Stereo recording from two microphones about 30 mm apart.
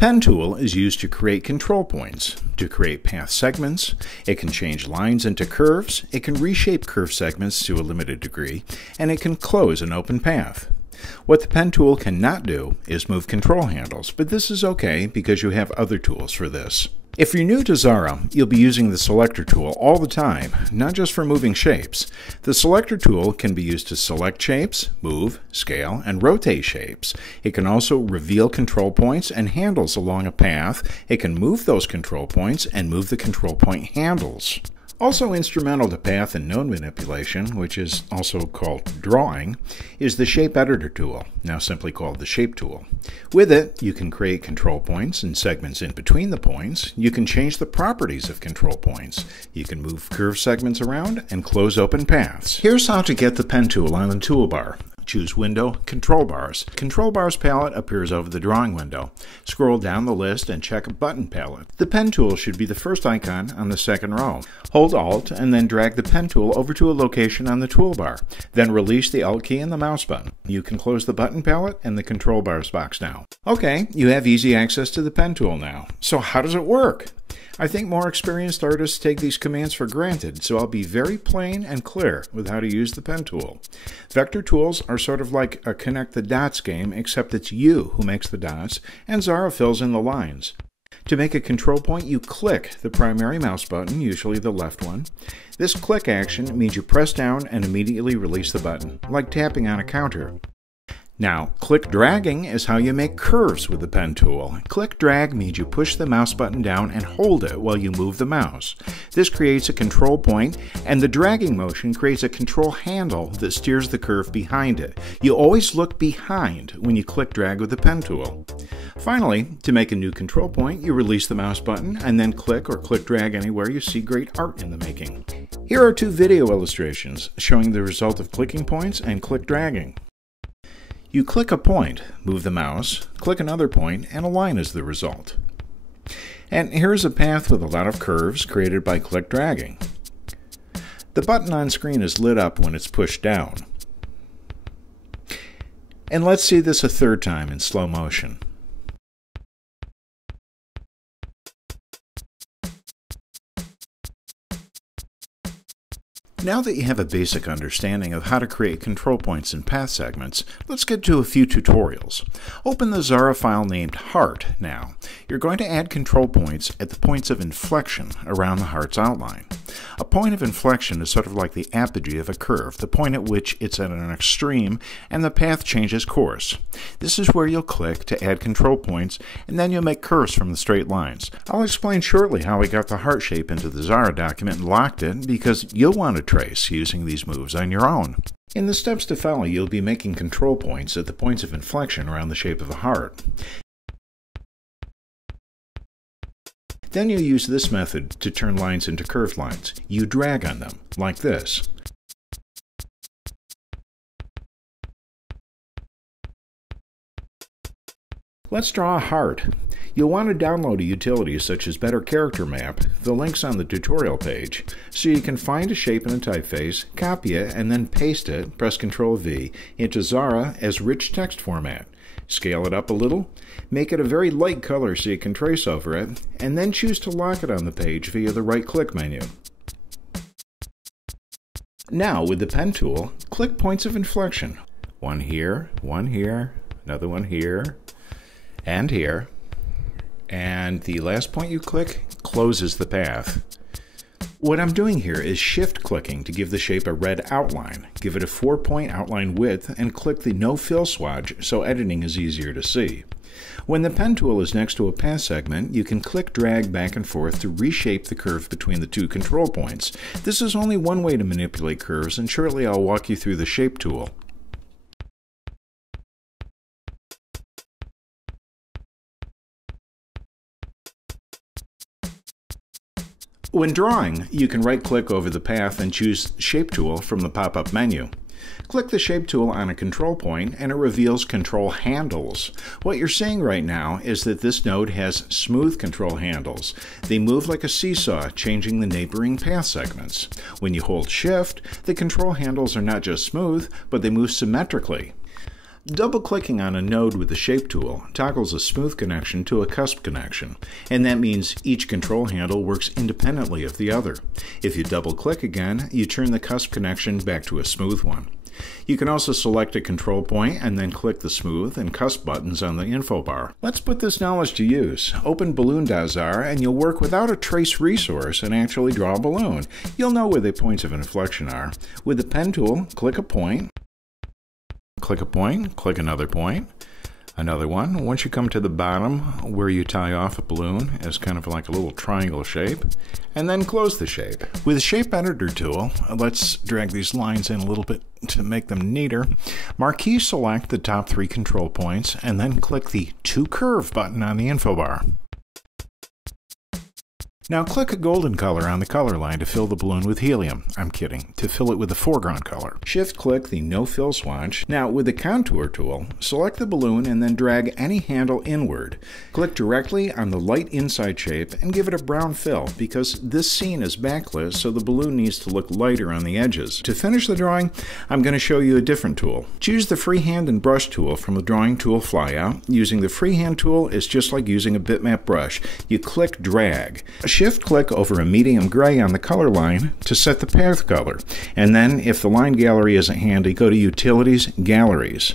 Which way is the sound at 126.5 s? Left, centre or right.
Centre.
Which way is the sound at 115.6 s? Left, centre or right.
Centre.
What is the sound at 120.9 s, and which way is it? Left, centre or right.
Speech, centre.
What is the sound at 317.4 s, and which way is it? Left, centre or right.
Speech, centre.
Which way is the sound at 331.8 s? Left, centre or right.
Right.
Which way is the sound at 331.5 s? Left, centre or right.
Centre.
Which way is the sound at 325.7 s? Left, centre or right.
Centre.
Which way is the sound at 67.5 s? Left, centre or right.
Right.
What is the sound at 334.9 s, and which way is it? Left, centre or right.
Speech, centre.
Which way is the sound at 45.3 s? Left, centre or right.
Centre.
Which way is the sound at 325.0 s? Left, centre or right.
Centre.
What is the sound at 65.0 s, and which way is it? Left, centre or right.
Speech, centre.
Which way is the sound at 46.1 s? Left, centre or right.
Right.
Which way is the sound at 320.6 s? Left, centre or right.
Right.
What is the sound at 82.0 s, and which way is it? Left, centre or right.
Speech, centre.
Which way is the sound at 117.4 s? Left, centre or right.
Centre.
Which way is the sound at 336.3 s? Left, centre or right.
Centre.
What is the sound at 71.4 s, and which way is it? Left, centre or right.
Speech, right.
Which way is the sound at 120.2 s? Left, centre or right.
Right.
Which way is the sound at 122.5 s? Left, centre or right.
Centre.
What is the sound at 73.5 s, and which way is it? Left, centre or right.
Speech, centre.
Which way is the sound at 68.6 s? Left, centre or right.
Right.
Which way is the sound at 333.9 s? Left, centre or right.
Right.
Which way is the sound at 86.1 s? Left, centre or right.
Centre.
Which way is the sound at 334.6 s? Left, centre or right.
Centre.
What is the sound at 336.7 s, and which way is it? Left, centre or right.
Speech, centre.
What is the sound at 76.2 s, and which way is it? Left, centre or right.
Speech, centre.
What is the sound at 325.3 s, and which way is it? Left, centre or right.
Speech, centre.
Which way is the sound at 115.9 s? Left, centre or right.
Right.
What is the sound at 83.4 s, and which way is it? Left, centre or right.
Speech, centre.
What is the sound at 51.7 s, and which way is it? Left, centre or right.
Speech, right.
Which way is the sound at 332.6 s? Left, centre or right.
Centre.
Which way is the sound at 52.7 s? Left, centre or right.
Centre.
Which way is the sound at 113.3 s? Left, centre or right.
Centre.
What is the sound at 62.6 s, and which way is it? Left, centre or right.
Speech, right.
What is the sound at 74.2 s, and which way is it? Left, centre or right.
Speech, centre.